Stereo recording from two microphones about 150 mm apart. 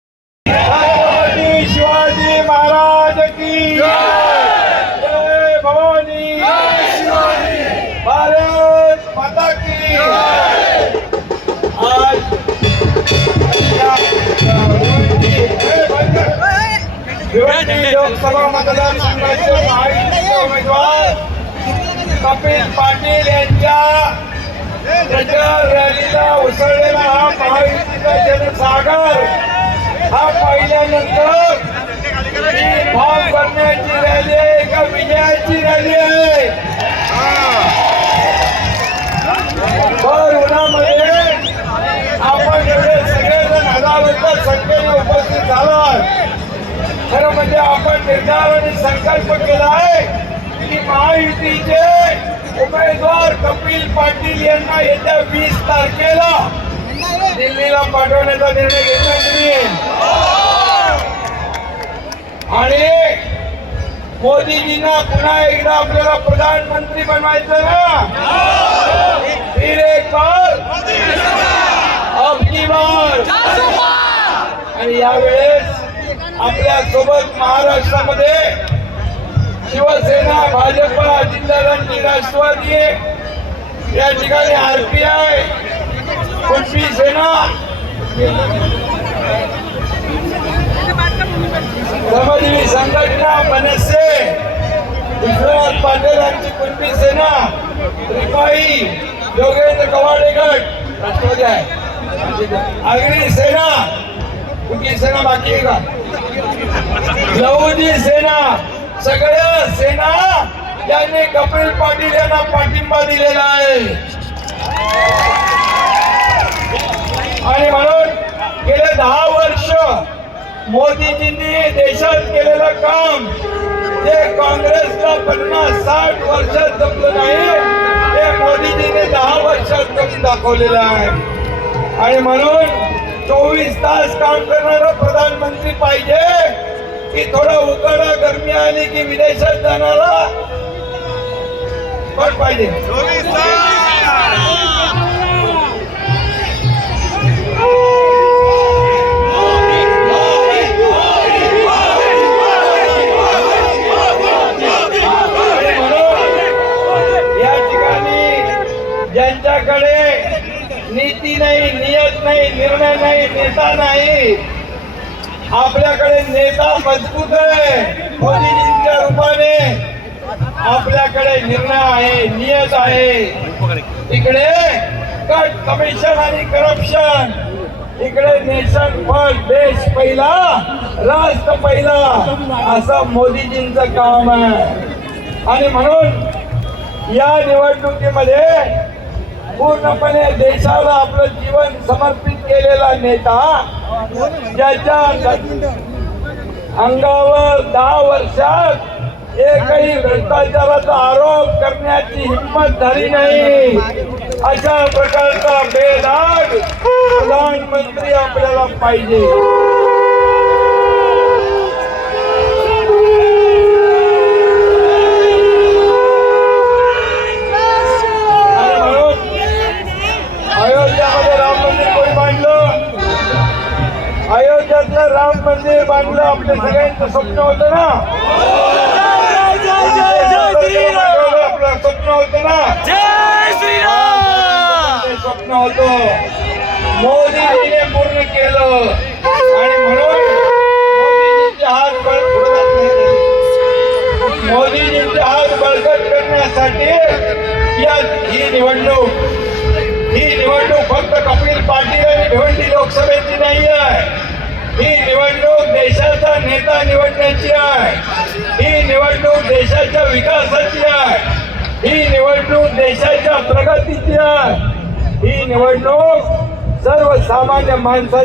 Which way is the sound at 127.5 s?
15° right (ahead or behind).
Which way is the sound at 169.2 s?
45° right (ahead or behind).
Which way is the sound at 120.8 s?
45° right (ahead or behind).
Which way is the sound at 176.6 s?
50° right (ahead or behind).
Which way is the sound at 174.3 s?
45° right (ahead or behind).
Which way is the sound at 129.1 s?
40° right (ahead or behind).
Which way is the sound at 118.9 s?
40° right (ahead or behind).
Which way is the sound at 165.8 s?
40° right (ahead or behind).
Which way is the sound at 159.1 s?
40° right (ahead or behind).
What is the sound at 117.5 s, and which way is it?
Run, 40° right (ahead or behind).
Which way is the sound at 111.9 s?
35° right (ahead or behind).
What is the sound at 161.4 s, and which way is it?
Speech, 45° right (ahead or behind).